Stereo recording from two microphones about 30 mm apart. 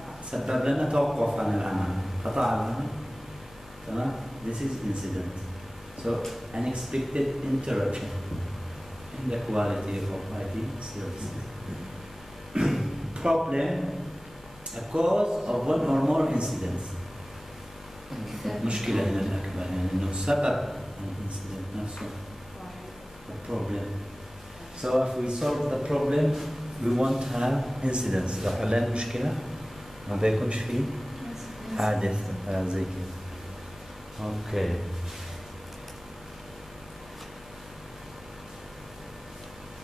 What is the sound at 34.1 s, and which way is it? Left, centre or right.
Speech, centre.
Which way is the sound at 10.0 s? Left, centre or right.
Centre.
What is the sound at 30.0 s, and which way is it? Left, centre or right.
Speech, centre.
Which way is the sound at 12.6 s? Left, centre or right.
Right.